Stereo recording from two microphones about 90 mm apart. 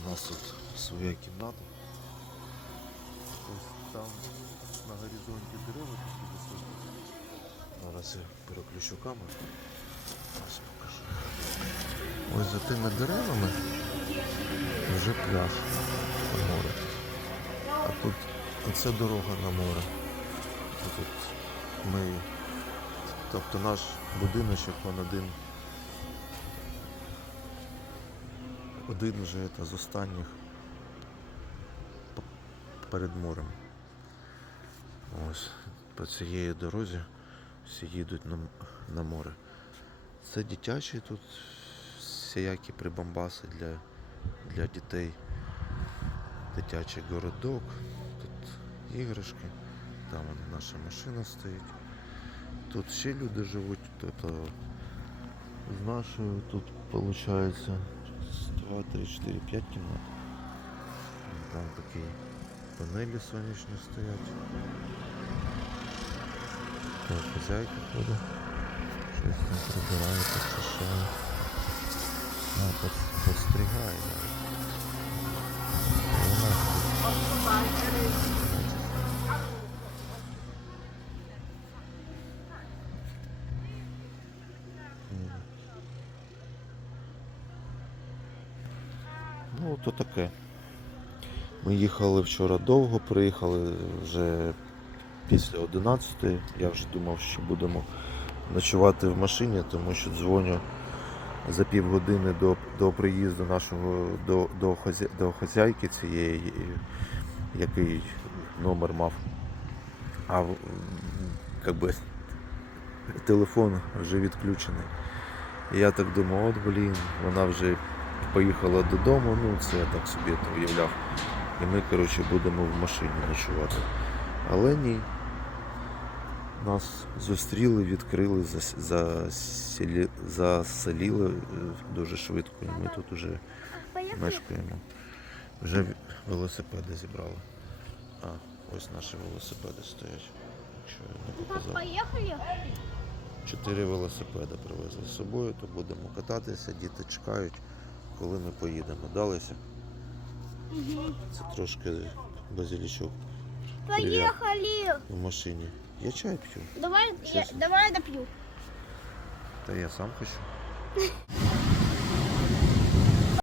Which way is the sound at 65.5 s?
Centre (ahead or behind).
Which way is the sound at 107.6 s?
15° right (ahead or behind).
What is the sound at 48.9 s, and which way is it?
Speech, centre (ahead or behind).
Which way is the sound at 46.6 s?
Centre (ahead or behind).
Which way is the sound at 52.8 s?
15° right (ahead or behind).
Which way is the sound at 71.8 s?
5° left (ahead or behind).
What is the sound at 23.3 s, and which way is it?
Speech, 35° left (ahead or behind).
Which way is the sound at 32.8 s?
40° left (ahead or behind).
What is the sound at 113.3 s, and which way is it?
Speech, 10° right (ahead or behind).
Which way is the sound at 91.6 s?
50° right (ahead or behind).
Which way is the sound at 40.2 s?
15° right (ahead or behind).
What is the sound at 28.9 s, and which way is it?
Speech, 25° left (ahead or behind).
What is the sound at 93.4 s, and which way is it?
Speech, 45° right (ahead or behind).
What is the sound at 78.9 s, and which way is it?
Vehicle, centre (ahead or behind).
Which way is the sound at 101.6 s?
15° right (ahead or behind).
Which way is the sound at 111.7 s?
5° right (ahead or behind).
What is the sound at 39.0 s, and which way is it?
Speech, 40° right (ahead or behind).